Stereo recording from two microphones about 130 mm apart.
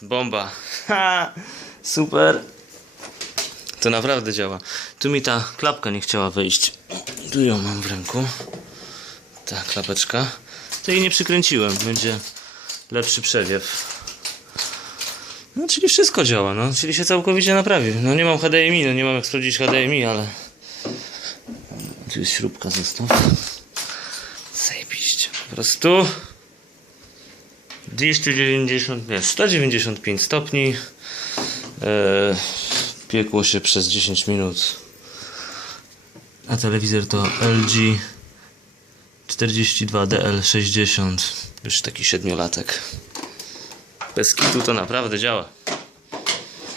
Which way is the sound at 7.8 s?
5° left (ahead or behind).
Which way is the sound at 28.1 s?
10° left (ahead or behind).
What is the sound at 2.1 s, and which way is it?
Speech, 30° left (ahead or behind).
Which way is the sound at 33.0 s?
55° left (ahead or behind).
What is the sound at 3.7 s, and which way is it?
Speech, centre (ahead or behind).